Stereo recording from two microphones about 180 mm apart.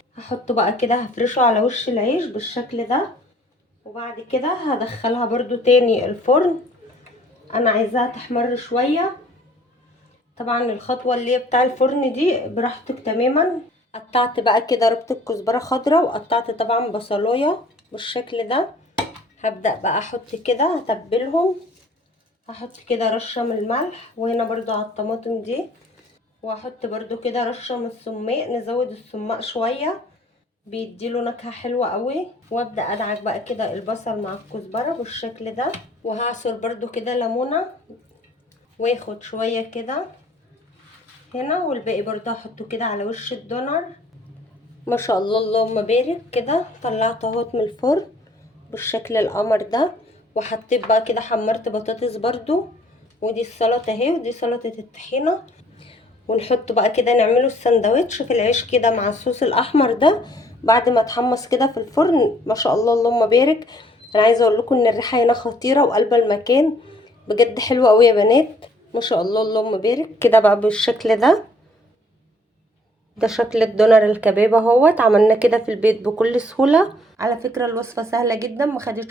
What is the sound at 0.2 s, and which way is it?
Speech, 35° left (ahead or behind).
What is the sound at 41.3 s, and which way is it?
Speech, 40° left (ahead or behind).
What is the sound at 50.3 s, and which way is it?
Speech, 40° left (ahead or behind).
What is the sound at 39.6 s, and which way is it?
Speech, 40° left (ahead or behind).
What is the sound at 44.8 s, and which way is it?
Speech, 15° left (ahead or behind).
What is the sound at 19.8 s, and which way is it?
Speech, 40° left (ahead or behind).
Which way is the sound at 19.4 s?
45° left (ahead or behind).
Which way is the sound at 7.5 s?
40° left (ahead or behind).